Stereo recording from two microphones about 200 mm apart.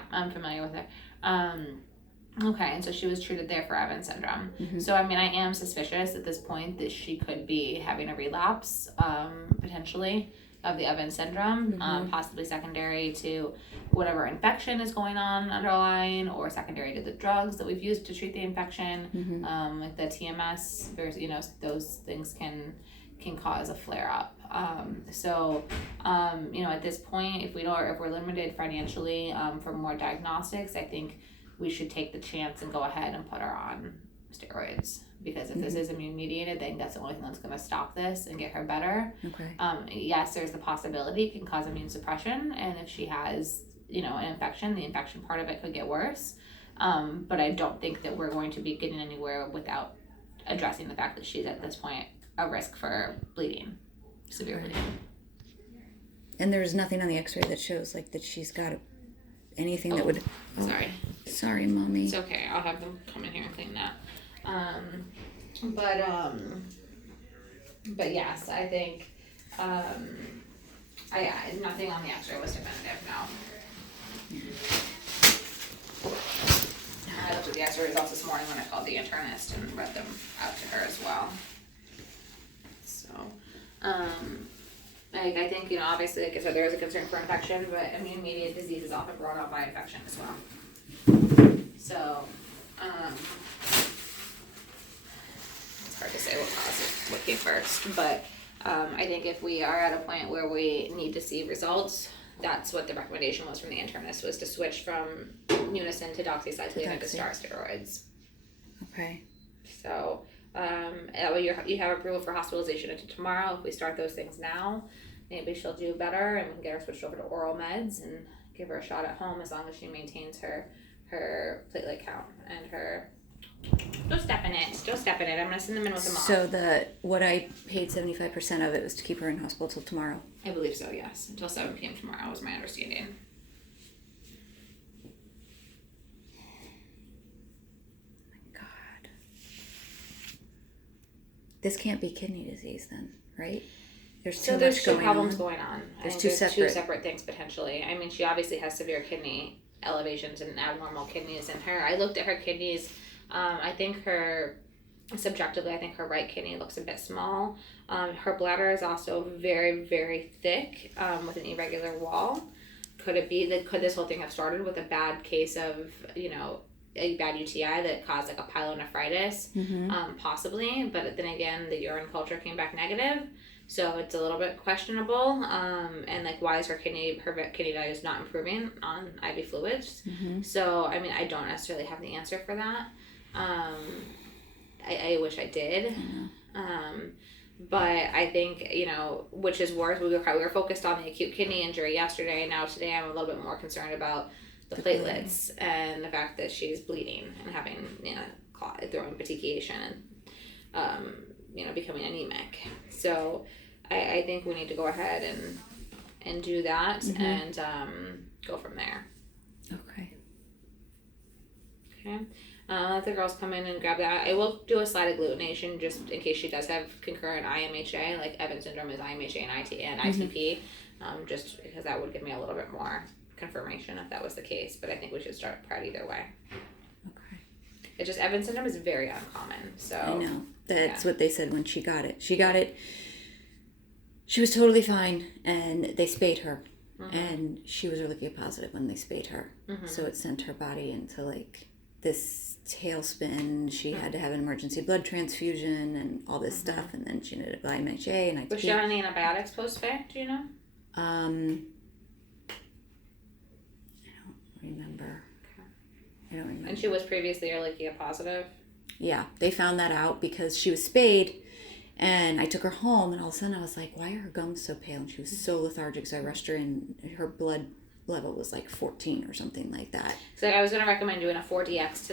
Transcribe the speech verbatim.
I'm familiar with it. Um, okay, and so she was treated there for Evans syndrome. Mm-hmm. So, I mean, I am suspicious at this point that she could be having a relapse, um, potentially, of the Evans syndrome, mm-hmm. um, possibly secondary to whatever infection is going on underlying, or secondary to the drugs that we've used to treat the infection, mm-hmm. um, like the T M S. There's, you know, those things can can cause a flare up. Um, so, um, you know, at this point, if we don't, if we're limited financially um, for more diagnostics, I think we should take the chance and go ahead and put her on steroids. Because if mm-hmm. this is immune mediated, I think that's the only thing that's going to stop this and get her better. Okay. Um, yes, there's the possibility it can cause immune suppression, and if she has, you know, an infection, the infection part of it could get worse. Um, but I don't think that we're going to be getting anywhere without addressing the fact that she's at this point a risk for bleeding, severe bleeding. And there's nothing on the X-ray that shows like that she's got anything oh, that would. Oh, sorry. Sorry, mommy. It's okay. I'll have them come in here and clean that. Um, but, um, but yes, I think, um, I, I nothing on the X-ray was definitive, no. I looked at the X-ray results this morning when I called the internist and read them out to her as well. So, um, like, I think, you know, obviously, like I said, there is a concern for infection, but immune-mediated disease is often brought on by infection as well. So, um, hard to say what caused it, what came first, but um, I think if we are at a point where we need to see results, that's what the recommendation was from the internist, was to switch from Unison to doxycycline and to start steroids. Okay. So um, you you have approval for hospitalization until tomorrow. If we start those things now, maybe she'll do better, and we can get her switched over to oral meds and give her a shot at home as long as she maintains her her platelet count and her. Don't step in it. Don't step in it. I'm going to send them in with them off. So the what I paid seventy-five percent of it was to keep her in hospital till tomorrow? I believe so, yes. Until seven p.m. tomorrow was my understanding. Oh my God. This can't be kidney disease then, right? There's too so there's much two going problems on. going on. There's two there's separate. two separate things potentially. I mean, she obviously has severe kidney elevations and abnormal kidneys in her. I looked at her kidneys. Um, I think her, subjectively, I think her right kidney looks a bit small. Um, her bladder is also very, very thick um, with an irregular wall. Could it be that, could this whole thing have started with a bad case of, you know, a bad U T I that caused like a pyelonephritis? Mm-hmm. Um, possibly, but then again, the urine culture came back negative. So it's a little bit questionable, um, and like why is her kidney her kidney values not improving on I V fluids? Mm-hmm. So I mean I don't necessarily have the answer for that. Um, I, I wish I did, mm-hmm. um, but I think you know which is worse. We were we were focused on the acute kidney injury yesterday. Now today I'm a little bit more concerned about the, the platelets bleeding. And the fact that she's bleeding and having you know clot, throwing petechiation and um, you know becoming anemic. So. I, I think we need to go ahead and and do that mm-hmm. and um, go from there. Okay. Okay. Uh, let the girls come in and grab that. I will do a slide agglutination just in case she does have concurrent I M H A, like Evans syndrome is I M H A and I T and I T P, mm-hmm. um, just because that would give me a little bit more confirmation if that was the case. But I think we should start PrEP either way. Okay. It's just Evans syndrome is very uncommon. So I know that's yeah. what they said when she got it. She got it. She was totally fine, and they spayed her, mm-hmm. and she was really positive when they spayed her. Mm-hmm. So it sent her body into like this tailspin. She mm-hmm. had to have an emergency blood transfusion and all this mm-hmm. stuff, and then she ended up with I M H A and I T P. Was she on any antibiotics post-spay? Do you know? Um, I don't remember. Okay. I don't remember. And she was previously Ehrlichia positive? Yeah, they found that out because she was spayed. And I took her home, and all of a sudden I was like, why are her gums so pale? And she was so lethargic, so I rushed her in. Her blood level was like fourteen or something like that. So I was going to recommend doing a four D X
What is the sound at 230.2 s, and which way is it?
Speech, 65° left (ahead or behind).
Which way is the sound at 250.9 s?
65° left (ahead or behind).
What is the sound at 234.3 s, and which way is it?
Speech, 70° left (ahead or behind).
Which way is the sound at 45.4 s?
30° left (ahead or behind).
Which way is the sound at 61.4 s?
75° left (ahead or behind).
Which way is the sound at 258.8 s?
65° left (ahead or behind).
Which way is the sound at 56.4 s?
60° left (ahead or behind).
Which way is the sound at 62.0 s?
45° left (ahead or behind).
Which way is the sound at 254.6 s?
65° left (ahead or behind).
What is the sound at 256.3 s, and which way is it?
Speech, 65° left (ahead or behind).